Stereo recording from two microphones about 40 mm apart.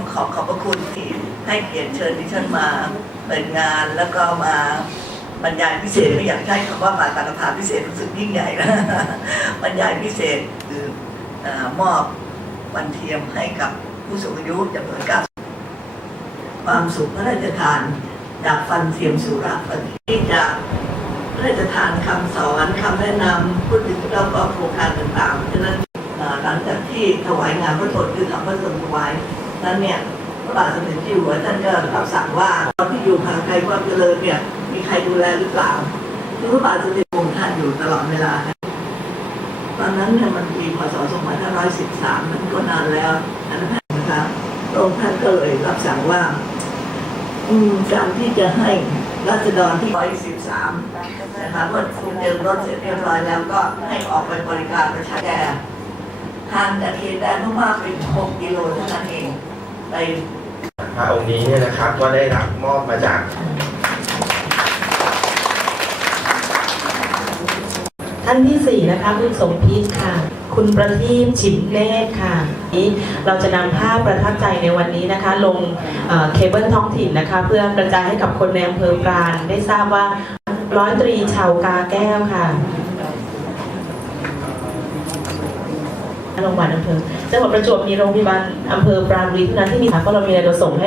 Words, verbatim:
ขอขอบพระคุณที่ให้เกียรติเชิญดิฉันมาเปิดงานแล้วก็มาบรรยายพิเศษไม่อยากใช้คำว่าผ่าตัดกระถางพิเศษรู้สึกยิ่งใหญ่นะบรรยายพิเศษคือมอบวันเทียมให้กับผู้สูงอายุจำนวนเก้าความสุขพระราชทานจากฟันเทียมสู่รากฟันที่จะพระราชทานคำสอนคำแนะนำพูดถึงแล้วก็โครงการต่างๆฉะนั้นหลังจากที่ถวายงานพระโทษคือทำพระทนถวายนั้นเนี่ยพระบาทสมเด็จเจ้าอยู่หัวท่านก็รับสั่งว่าตอนที่อยู่ห่างไกลความเจริญเนี่ยมีใครดูแลหรือเปล่าพระบาทสมเด็จองค์ท่านอยู่ตลอดเวลาตอนนั้นเนี่ยมันปีพ.ศ. สองพันห้าร้อยสิบสามมันก็นานแล้วนะครับพระองค์ท่านก็เลยรับสั่งว่าการที่จะให้ราษฎรที่ร้อยสิบสามนะคะเมื่อคุณเดินรถเสร็จเรียบร้อยแล้วก็ให้ออกไปบริการประชาชนทางจากเขตแดนพม่าเป็นหกกิโลเท่านั้นเองไปพระองค์นี้เนี่ยนะครับก็ได้รับมอบมาจากท่านที่สี่นะคะคุณสมพิษค่ะคุณประทีปฉิมเนตรค่ะนี้เราจะนำภาพประทับใจในวันนี้นะคะลงเคเบิลท้องถิ่นนะคะเพื่อกระจายให้กับคนในอำเภอปราณได้ทราบว่าร้อยตรีชาวกาแก้วค่ะโรงพยาบาลอำเภอจังหวัดประจวบมีโรงพยาบาลอำเภอปราณบุรีเท่านั้นที่มีฐานก็เรามีอะไรเราส่งให้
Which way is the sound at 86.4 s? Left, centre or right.
Right.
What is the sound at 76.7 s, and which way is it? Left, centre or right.
A woman's voice, right.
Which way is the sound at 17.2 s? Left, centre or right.
Centre.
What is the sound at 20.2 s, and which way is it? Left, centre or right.
A woman's voice, centre.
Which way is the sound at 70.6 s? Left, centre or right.
Right.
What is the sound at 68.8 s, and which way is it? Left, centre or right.
A man's voice, right.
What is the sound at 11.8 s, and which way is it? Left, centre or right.
A woman's voice, right.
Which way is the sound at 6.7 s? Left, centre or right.
Right.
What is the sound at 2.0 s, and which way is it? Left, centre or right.
Speech, right.